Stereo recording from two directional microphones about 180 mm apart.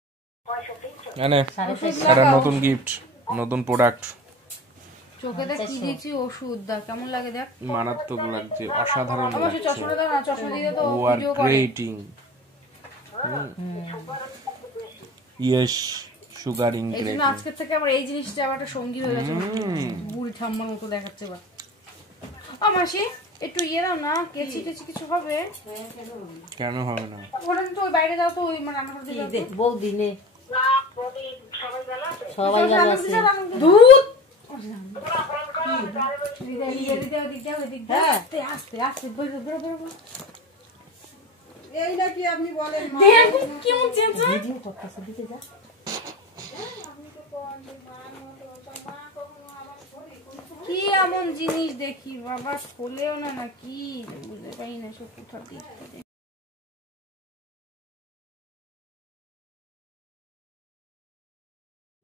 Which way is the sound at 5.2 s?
25° left (ahead or behind).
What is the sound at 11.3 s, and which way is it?
Speech, 15° right (ahead or behind).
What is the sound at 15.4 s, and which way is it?
Speech, 20° right (ahead or behind).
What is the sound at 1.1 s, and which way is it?
Speech, 35° right (ahead or behind).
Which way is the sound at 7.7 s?
15° right (ahead or behind).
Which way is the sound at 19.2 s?
20° right (ahead or behind).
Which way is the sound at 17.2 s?
25° left (ahead or behind).